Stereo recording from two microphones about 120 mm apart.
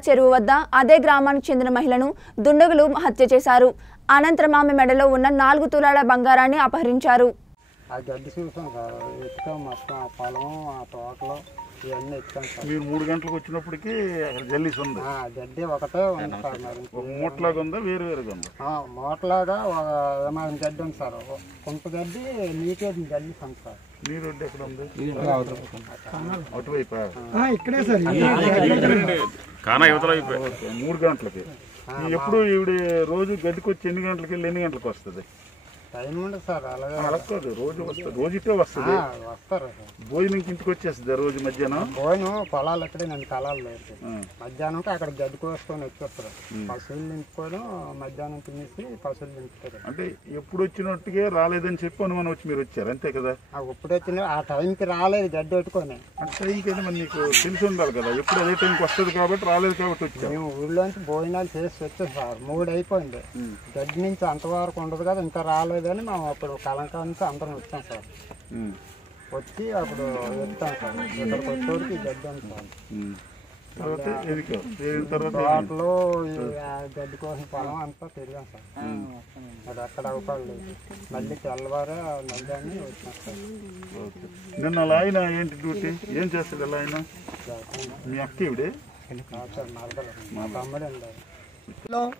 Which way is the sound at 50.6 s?
75° left (ahead or behind).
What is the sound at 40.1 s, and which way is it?
Speech, 60° left (ahead or behind).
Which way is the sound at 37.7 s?
60° left (ahead or behind).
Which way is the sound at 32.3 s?
65° left (ahead or behind).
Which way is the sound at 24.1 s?
65° left (ahead or behind).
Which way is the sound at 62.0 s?
25° left (ahead or behind).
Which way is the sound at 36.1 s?
20° left (ahead or behind).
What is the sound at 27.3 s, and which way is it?
Speech, 90° right.